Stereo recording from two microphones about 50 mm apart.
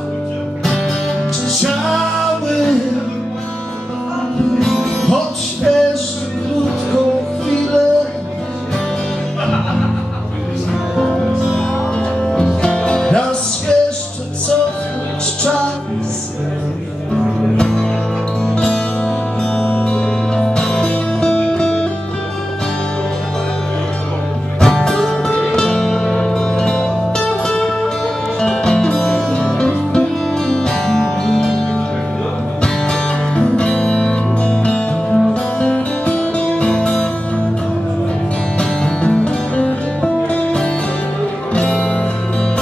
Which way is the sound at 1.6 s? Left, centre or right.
Centre.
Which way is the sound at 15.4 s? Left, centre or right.
Centre.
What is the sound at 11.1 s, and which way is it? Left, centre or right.
Music, centre.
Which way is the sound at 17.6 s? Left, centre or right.
Centre.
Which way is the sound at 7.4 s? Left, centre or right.
Centre.